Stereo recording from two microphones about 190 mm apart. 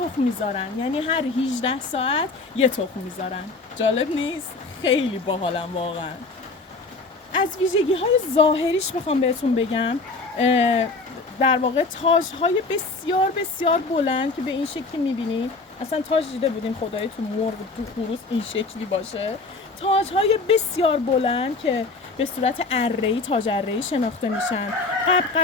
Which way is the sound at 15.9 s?
30° left (ahead or behind).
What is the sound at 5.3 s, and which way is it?
Speech, 30° left (ahead or behind).